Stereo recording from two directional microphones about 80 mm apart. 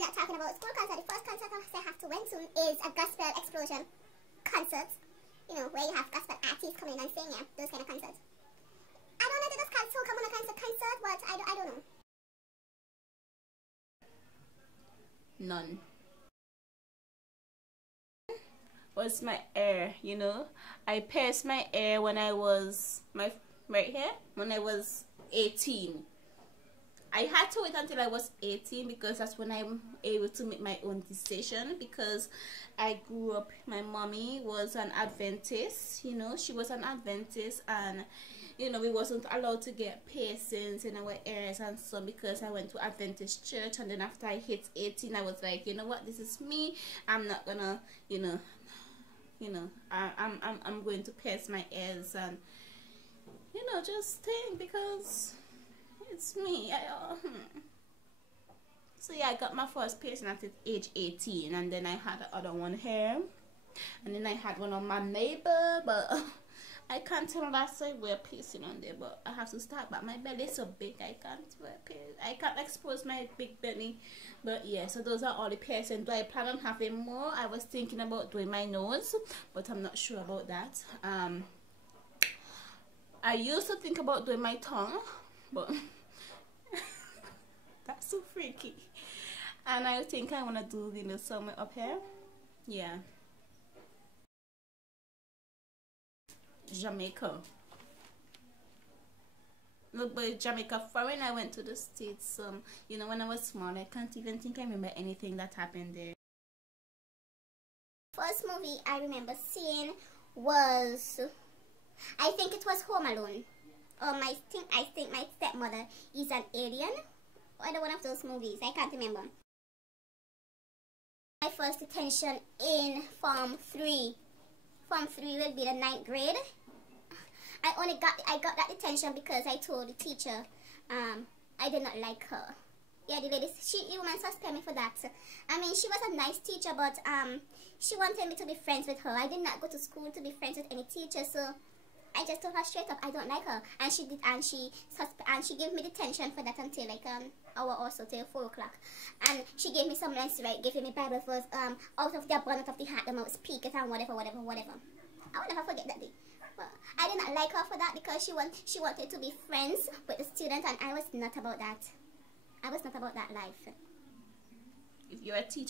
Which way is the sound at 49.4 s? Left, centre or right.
Right.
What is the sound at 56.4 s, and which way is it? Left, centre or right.
A woman's voice, right.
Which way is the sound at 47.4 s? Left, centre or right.
Right.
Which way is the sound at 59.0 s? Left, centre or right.
Right.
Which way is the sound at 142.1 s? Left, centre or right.
Right.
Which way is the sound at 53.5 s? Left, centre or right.
Right.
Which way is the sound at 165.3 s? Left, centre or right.
Right.